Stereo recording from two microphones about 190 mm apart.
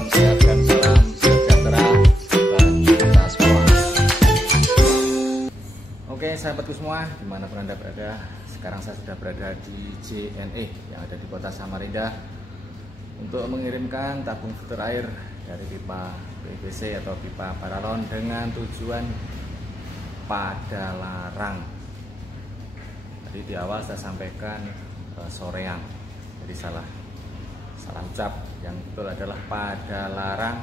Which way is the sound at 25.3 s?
15° right (ahead or behind).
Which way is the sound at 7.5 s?
15° right (ahead or behind).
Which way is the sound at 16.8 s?
15° right (ahead or behind).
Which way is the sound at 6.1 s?
15° right (ahead or behind).